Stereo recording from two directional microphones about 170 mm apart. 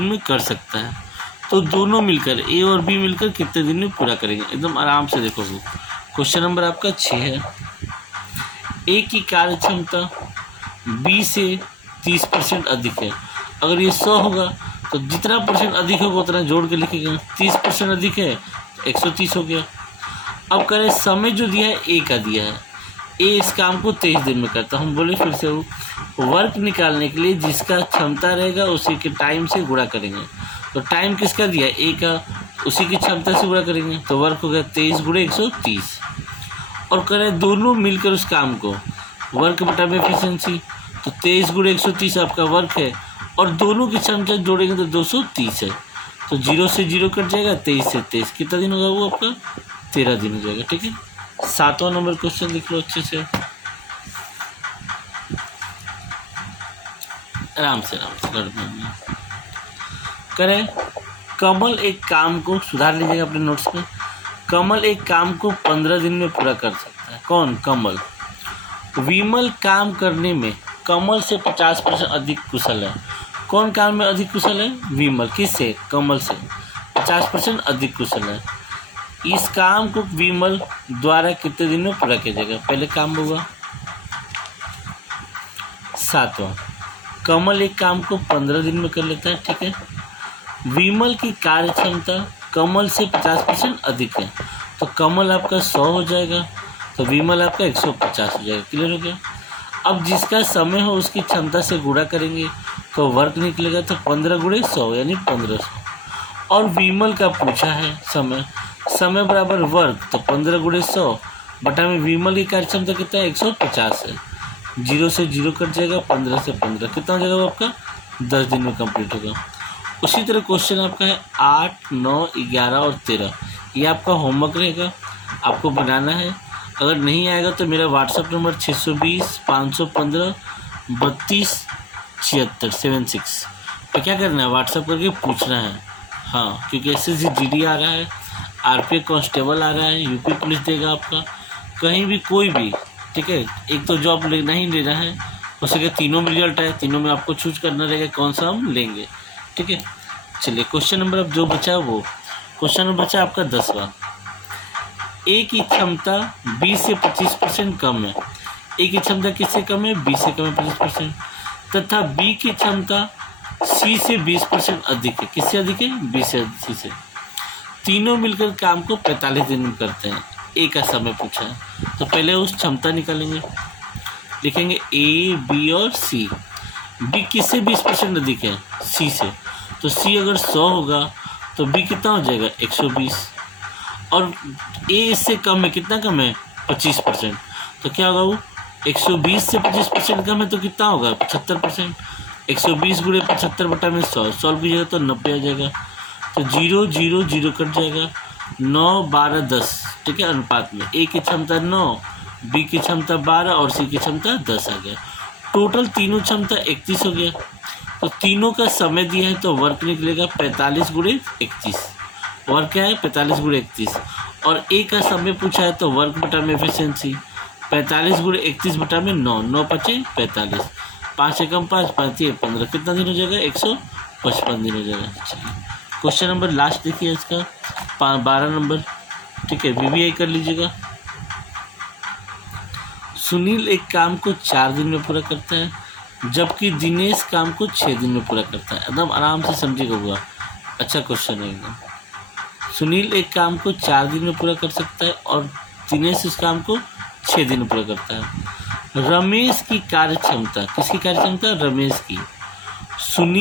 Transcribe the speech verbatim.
में कर सकता है। तो दोनों मिलकर ए और बी मिलकर कितने दिन में पूरा करेंगे, एकदम आराम से देखो। क्वेश्चन नंबर आपका छः है। ए की कार्य क्षमता बी से तीस परसेंट अधिक है। अगर ये सौ होगा तो जितना परसेंट अधिक होगा उतना जोड़ के लिखेगा। तीस परसेंट अधिक है तो एक सौ तीस हो गया। अब करें समय जो दिया है ए का दिया है, ए इस काम को तेईस दिन में करता है। हम बोले फिर से वो वर्क निकालने के लिए जिसका क्षमता रहेगा उसी के टाइम से गुणा करेंगे। तो टाइम किसका दिया है, ए का, उसी की क्षमता से गुणा करेंगे तो वर्क हो गया तेईस गुणे एक सौ तीस। और करें दोनों मिलकर उस काम को, वर्क बटा में एफिशिएंसी, तो तेईस गुणे एक सौ तीस आपका वर्क है और दोनों की क्षमता जोड़ेंगे तो दो सौ तीस है। तो जीरो से जीरो कट जाएगा, तेईस से तेईस कितना दिन होगा वो आपका तेरह दिन हो जाएगा। ठीक है, सातवां नंबर क्वेश्चन लिख लो अच्छे से, आराम से आराम से कर करें। कमल एक काम को, सुधार लीजिएगा अपने नोट्स में, कमल एक काम को पंद्रह दिन में पूरा कर सकता है। कौन, कमल। विमल काम करने में कमल से पचास परसेंट अधिक कुशल है। कौन काम में अधिक कुशल है, विमल। किससे, कमल से पचास परसेंट अधिक कुशल है। इस काम को विमल द्वारा कितने दिन में पूरा किया जाएगा, पहले काम होगा। सातवां, कमल एक काम को पंद्रह दिन में कर लेता है। ठीक है, विमल की कार्य क्षमता कमल से पचास परसेंट अधिक है तो कमल आपका सौ हो जाएगा तो विमल आपका एक सौ पचास हो जाएगा। क्लियर हो गया। अब जिसका समय हो उसकी क्षमता से गुणा करेंगे तो वर्क निकलेगा, तो पंद्रह गुणे सौ यानी पंद्रह सौ। और विमल का पूछा है समय, समय बराबर वर्क, तो पंद्रह गुणे सौ बटा में विमल की कार्य क्षमता कितना है, एक सौ पचास है। जीरो से जीरो कट जाएगा, पंद्रह से पंद्रह कितना हो जाएगा वो आपका दस दिन में कंप्लीट होगा। उसी तरह क्वेश्चन आपका है आठ, नौ, ग्यारह और तेरह, ये आपका होमवर्क रहेगा, आपको बनाना है। अगर नहीं आएगा तो मेरा व्हाट्सअप नंबर छः सौ बीस पाँच सौ पंद्रह बत्तीस छिहत्तर सेवन सिक्स पर क्या करना है, व्हाट्सअप करके पूछना है। हाँ, क्योंकि S S C G D आ रहा है, आर पी एफ कांस्टेबल आ रहा है, यूपी पुलिस देगा आपका, कहीं भी कोई भी। ठीक है, एक तो जॉब लेना ही लेना है, हो सके तीनों में रिजल्ट है, तीनों में आपको चूज करना रहेगा कौन सा हम लेंगे। ठीक है, चलिए क्वेश्चन नंबर अब जो बचा वो क्वेश्चन नंबर बचा आपका दसवां। ए की क्षमता बीस से पच्चीस परसेंट कम है। ए की क्षमता किससे कम है, बी से कम है पच्चीस परसेंट, तथा बी की क्षमता सी से बीस परसेंट अधिक है। किससे अधिक है, बी से सी से। तीनों मिलकर काम को पैंतालीस दिन में करते हैं। ए का समय पूछा है तो पहले उस क्षमता निकालेंगे, लिखेंगे ए, बी और सी। बी किससे बीस परसेंट अधिक है, सी से, तो सी अगर सौ होगा तो बी कितना हो जाएगा एक सौ बीस। और ए इससे कम है, कितना कम है, पच्चीस परसेंट, तो क्या होगा वो एक सौ बीस से पच्चीस परसेंट कम है तो कितना होगा पचहत्तर परसेंट। एक सौ बीस गुणे पचहत्तर बटा में सौ, सॉल्व कीजिएगा तो नब्बे आ जाएगा। तो जीरो जीरो जीरो कट जाएगा, नौ बारह दस। ठीक है, अनुपात में ए की क्षमता नौ, बी की क्षमता बारह और सी की क्षमता दस आ गया। टोटल तीनों क्षमता इकतीस हो गया। तो तीनों का समय दिया है तो वर्क निकलेगा पैंतालीस गुणे इकतीस। वर्क क्या है, पैंतालीस गुणे इकतीस। और ए का समय पूछा है तो वर्क बटा में एफिशिएंसी, पैंतालीस गुणे इकतीस बटा में नौ, नौ पचे पैंतालीस, पाँच से कम पाँच, पाँच ये पंद्रह, कितना दिन हो जाएगा, एक सौ पचपन दिन हो जाएगा। चलिए क्वेश्चन नंबर लास्ट देखिए इसका बारह नंबर। ठीक है, वी वी आई कर लीजिएगा। सुनील एक काम को चार दिन में पूरा करता है जबकि दिनेश काम को छः दिन में पूरा करता है। एकदम आराम से समझिएगा, हुआ अच्छा क्वेश्चन है एकदम। सुनील एक काम को चार दिन में पूरा कर सकता है और दिनेश इस काम को छः दिन में पूरा करता है। रमेश की कार्य क्षमता, किसकी कार्य क्षमता, रमेश की। सुनील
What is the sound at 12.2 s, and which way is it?
A man's voice, 35° left (ahead or behind).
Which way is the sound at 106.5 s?
40° left (ahead or behind).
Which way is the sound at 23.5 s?
30° left (ahead or behind).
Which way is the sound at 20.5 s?
35° left (ahead or behind).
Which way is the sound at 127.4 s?
35° left (ahead or behind).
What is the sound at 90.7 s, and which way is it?
Speech, 45° left (ahead or behind).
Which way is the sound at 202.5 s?
40° left (ahead or behind).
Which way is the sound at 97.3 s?
35° left (ahead or behind).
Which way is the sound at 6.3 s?
35° left (ahead or behind).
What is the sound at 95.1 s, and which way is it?
Speech, 20° left (ahead or behind).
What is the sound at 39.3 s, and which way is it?
Speech, 40° left (ahead or behind).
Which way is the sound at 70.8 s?
30° left (ahead or behind).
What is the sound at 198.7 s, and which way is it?
Chopping, 35° left (ahead or behind).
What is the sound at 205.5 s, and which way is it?
Chopping, 35° left (ahead or behind).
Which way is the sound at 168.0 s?
30° left (ahead or behind).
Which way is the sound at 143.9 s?
35° left (ahead or behind).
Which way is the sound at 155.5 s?
35° left (ahead or behind).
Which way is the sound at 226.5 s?
10° left (ahead or behind).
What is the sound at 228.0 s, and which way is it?
Speech, 40° left (ahead or behind).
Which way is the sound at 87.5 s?
45° left (ahead or behind).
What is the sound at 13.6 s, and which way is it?
Speech, 20° left (ahead or behind).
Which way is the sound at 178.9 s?
40° left (ahead or behind).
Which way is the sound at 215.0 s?
40° left (ahead or behind).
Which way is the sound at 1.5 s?
40° left (ahead or behind).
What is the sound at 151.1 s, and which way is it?
Speech, 35° left (ahead or behind).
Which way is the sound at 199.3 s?
15° left (ahead or behind).